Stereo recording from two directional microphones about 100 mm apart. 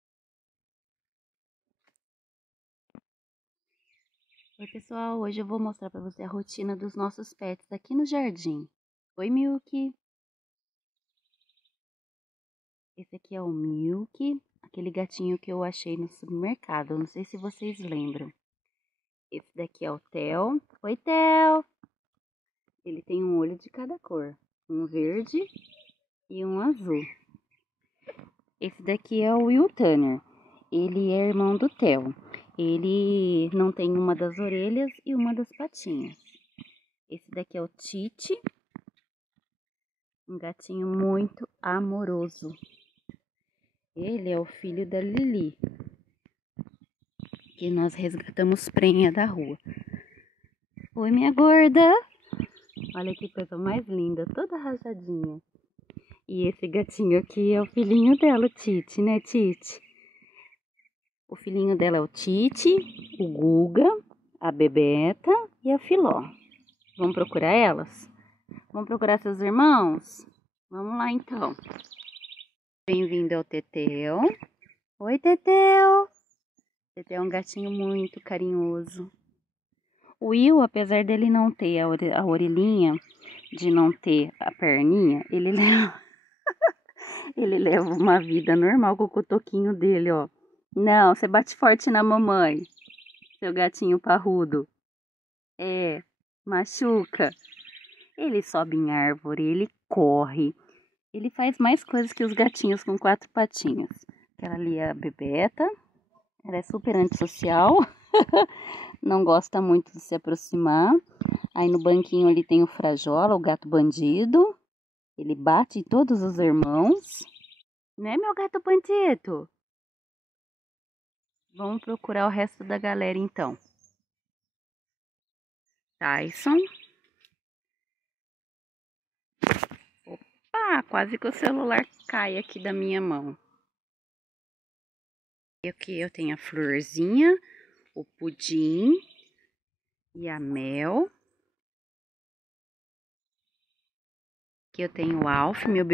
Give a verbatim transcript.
Oi pessoal, hoje eu vou mostrar para você a rotina dos nossos pets aqui no jardim. Oi Milk! Esse aqui é o Milk, aquele gatinho que eu achei no supermercado, não sei se vocês lembram. Esse daqui é o Theo. Oi Theo! Ele tem um olho de cada cor, um verde e um azul. Esse daqui é o Will Tanner, ele é irmão do Theo. Ele não tem uma das orelhas e uma das patinhas. Esse daqui é o Titi, um gatinho muito amoroso. Ele é o filho da Lili, que nós resgatamos prenha da rua. Oi, minha gorda! Olha que coisa mais linda, toda rajadinha. E esse gatinho aqui é o filhinho dela, o Titi, né, Titi? O filhinho dela é o Titi, o Guga, a Bebeta e a Filó. Vamos procurar elas? Vamos procurar seus irmãos? Vamos lá então. Bem-vindo ao Teteu. Oi, Teteu. Teteu é um gatinho muito carinhoso. O Will, apesar dele não ter a, ore a orelhinha, de não ter a perninha, ele leva, ele leva uma vida normal com o cotoquinho dele, ó. Não, você bate forte na mamãe, seu gatinho parrudo. É, machuca. Ele sobe em árvore, ele corre. Ele faz mais coisas que os gatinhos com quatro patinhas. Aquela ali é a Bebeta. Ela é super antissocial. Não gosta muito de se aproximar. Aí no banquinho ali tem o Frajola, o gato bandido. Ele bate em todos os irmãos. Não é, meu gato bandido? Vamos procurar o resto da galera então. Tyson. Opa, quase que o celular cai aqui da minha mão. E aqui eu tenho a Florzinha, o Pudim e a Mel. Aqui eu tenho o Alf, meu bebê.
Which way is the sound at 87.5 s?
30° left (ahead or behind).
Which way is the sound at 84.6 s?
35° left (ahead or behind).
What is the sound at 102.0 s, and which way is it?
Speech, 30° left (ahead or behind).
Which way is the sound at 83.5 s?
55° left (ahead or behind).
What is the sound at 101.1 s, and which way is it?
Speech, 60° left (ahead or behind).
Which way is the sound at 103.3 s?
50° left (ahead or behind).